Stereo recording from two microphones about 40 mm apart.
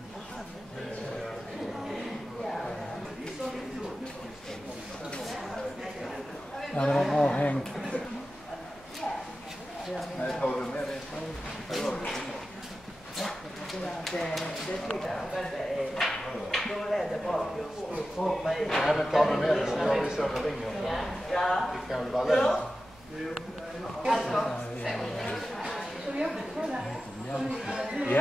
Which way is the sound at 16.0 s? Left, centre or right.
Centre.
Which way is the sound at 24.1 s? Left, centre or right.
Centre.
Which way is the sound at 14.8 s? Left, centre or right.
Centre.